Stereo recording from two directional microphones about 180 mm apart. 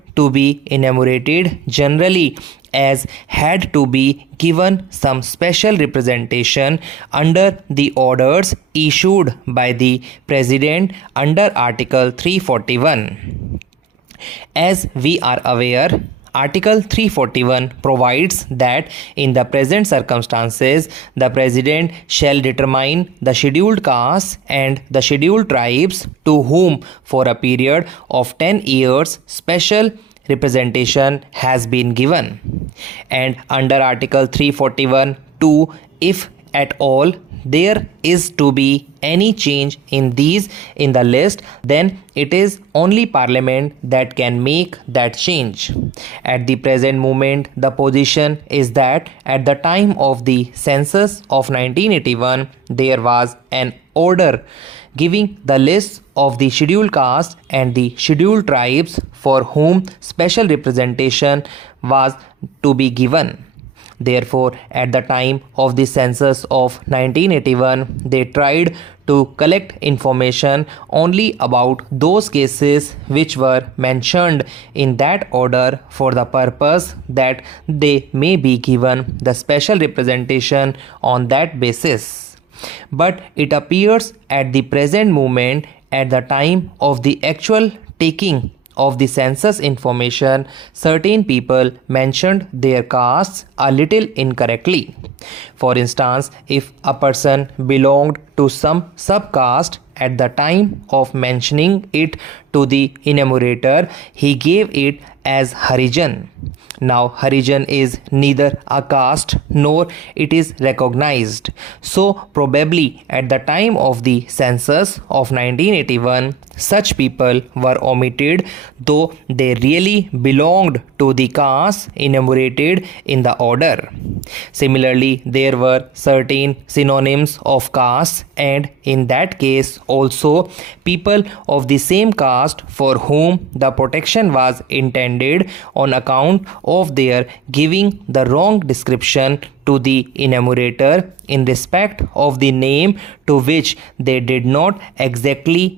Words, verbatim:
To be enumerated generally as had to be given some special representation under the orders issued by the President under Article three forty-one. As we are aware, Article three forty-one provides that in the present circumstances, the President shall determine the scheduled castes and the scheduled tribes to whom for a period of ten years special representation has been given. And under Article three forty-one two, if at all there is to be any change in these in the list, then it is only Parliament that can make that change. At the present moment, the position is that at the time of the census of nineteen eighty-one, there was an order giving the list of the scheduled castes and the scheduled tribes for whom special representation was to be given. Therefore, at the time of the census of nineteen eighty-one, they tried to collect information only about those cases which were mentioned in that order for the purpose that they may be given the special representation on that basis. But it appears at the present moment, at the time of the actual taking of the census information, certain people mentioned their castes a little incorrectly. For instance, if a person belonged to some subcaste, at the time of mentioning it to the enumerator, he gave it as Harijan. Now, Harijan is neither a caste nor it is recognized. So, probably at the time of the census of nineteen eighty-one, such people were omitted, though they really belonged to the caste enumerated in the order. Similarly, there were certain synonyms of caste, and in that case also, people of the same caste for whom the protection was intended on account of their giving the wrong description to the enumerator in respect of the name to which they did not exactly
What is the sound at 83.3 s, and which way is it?
Speech, 35° right (ahead or behind).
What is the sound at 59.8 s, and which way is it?
Speech, 30° right (ahead or behind).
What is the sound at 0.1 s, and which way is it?
Speech, 40° right (ahead or behind).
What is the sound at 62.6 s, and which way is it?
Speech, 40° right (ahead or behind).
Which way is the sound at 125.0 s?
40° right (ahead or behind).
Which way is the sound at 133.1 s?
30° right (ahead or behind).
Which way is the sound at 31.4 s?
35° right (ahead or behind).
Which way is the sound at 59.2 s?
25° right (ahead or behind).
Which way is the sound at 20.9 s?
35° right (ahead or behind).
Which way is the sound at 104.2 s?
40° right (ahead or behind).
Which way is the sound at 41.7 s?
35° right (ahead or behind).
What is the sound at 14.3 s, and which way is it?
Speech, 35° right (ahead or behind).